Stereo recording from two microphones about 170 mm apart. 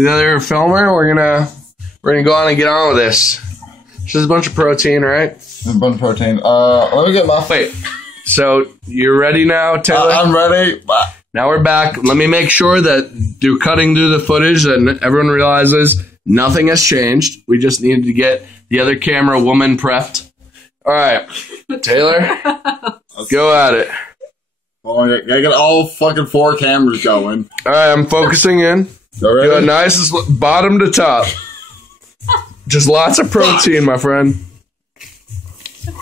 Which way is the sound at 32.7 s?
Centre (ahead or behind).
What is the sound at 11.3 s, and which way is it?
A man's voice, 5° right (ahead or behind).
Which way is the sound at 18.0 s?
10° right (ahead or behind).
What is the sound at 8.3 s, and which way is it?
A man's voice, 15° right (ahead or behind).